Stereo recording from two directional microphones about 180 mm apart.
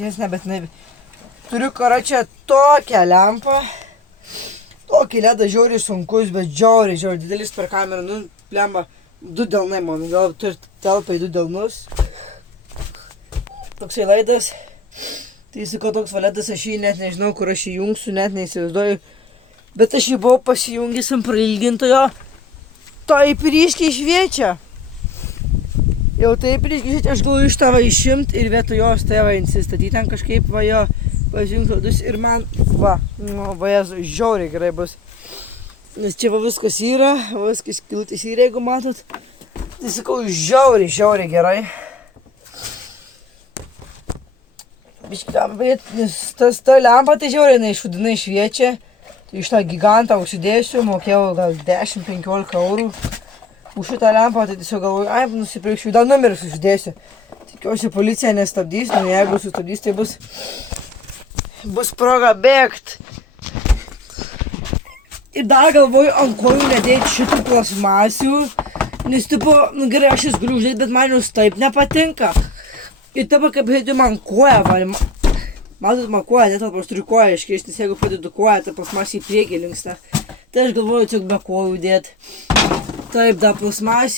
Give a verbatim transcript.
Nes ne, bet ne. Turiu karačią tokią lempą. Tokį ledą žiauriai sunkus, bet žiauriai, žiauriai didelis per kamerą. Nu, lemba, du delnai, man gal turi telpa į du delnus. Toksai laidas. Tai sakau, toks valedas, aš jį net nežinau, kur aš jį jungsiu, net neįsivaizduoju. Bet aš jį buvau pasijungęs ant prailgintojo. Taip ryškiai šviečia. Jau taip ryškiai šviečia, aš galvoju iš tavo išimti ir vietoj jos tėvą insistatyti ten kažkaip va jo pasijungti laidus. Ir man, va, nu, va jezu, žiauriai gerai bus. Nes čia va viskas yra, viskas kilutės yra, jeigu matot. Tai sakau, žiauriai, žiauriai gerai. Biškį tam, bet nes tas ta lempa tai žiauriai neišudinai šviečia. Tai iš tą gigantą užsidėsiu, mokėjau gal dešimt penkiolika eurų. Už šitą lempą, tai tiesiog galvoju, ai, nusipirksiu, dar numeris uždėsiu. Tikiuosi, policija nestabdys, nu jeigu sustabdys, tai bus, bus proga bėgt. Ir dar galvoju, ant kojų nedėti šitų plasmasių, nes, tipo, nu gerai, aš jas galiu uždėti, bet man jūs taip nepatinka. Ir dabar, kaip žaidžiu, man koją, va, matot, man koją, netelpa, aš turiu koją iškirsti, nes jeigu padedu koją, tai plasmasį į priekį linksta. Tai aš galvoju, tiesiog be kojų dėti. Taip, da plasmasį.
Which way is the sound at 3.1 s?
40° right (ahead or behind).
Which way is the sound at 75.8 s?
50° right (ahead or behind).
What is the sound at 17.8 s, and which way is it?
Speech, 25° right (ahead or behind).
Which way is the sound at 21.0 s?
Centre (ahead or behind).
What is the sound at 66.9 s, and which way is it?
Speech, 50° right (ahead or behind).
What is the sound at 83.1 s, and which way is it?
Speech, 55° right (ahead or behind).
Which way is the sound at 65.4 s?
45° right (ahead or behind).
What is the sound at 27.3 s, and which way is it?
Speech, 60° right (ahead or behind).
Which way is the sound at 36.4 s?
30° right (ahead or behind).